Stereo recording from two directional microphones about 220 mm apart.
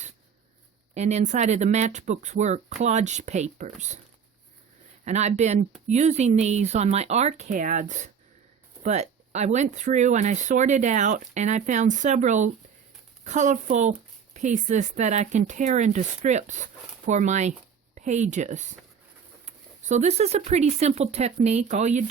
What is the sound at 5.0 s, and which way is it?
Speech, 30° right (ahead or behind).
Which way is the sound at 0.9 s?
30° right (ahead or behind).